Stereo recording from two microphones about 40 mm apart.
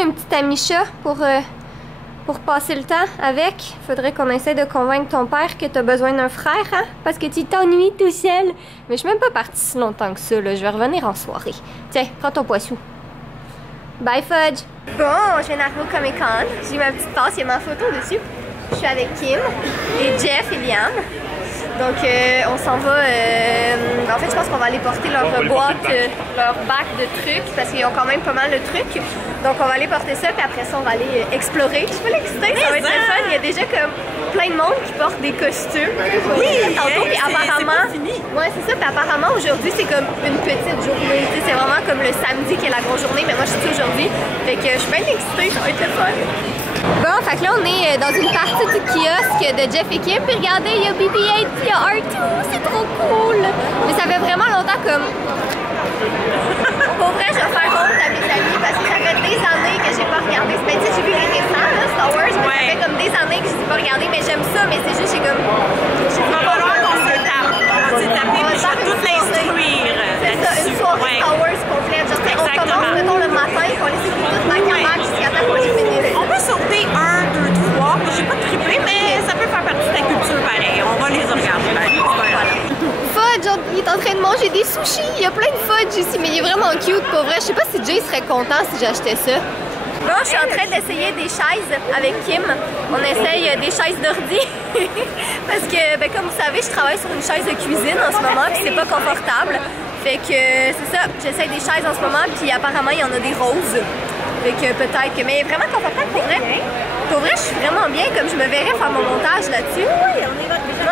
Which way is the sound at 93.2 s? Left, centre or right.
Right.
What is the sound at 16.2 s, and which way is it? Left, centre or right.
A woman's voice, left.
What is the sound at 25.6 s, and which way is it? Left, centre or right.
Speech, left.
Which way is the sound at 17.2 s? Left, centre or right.
Centre.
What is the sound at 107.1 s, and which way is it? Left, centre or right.
A woman's voice, centre.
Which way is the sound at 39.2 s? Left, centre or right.
Left.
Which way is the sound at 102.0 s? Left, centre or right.
Centre.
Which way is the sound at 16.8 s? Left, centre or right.
Left.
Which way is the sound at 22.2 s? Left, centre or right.
Centre.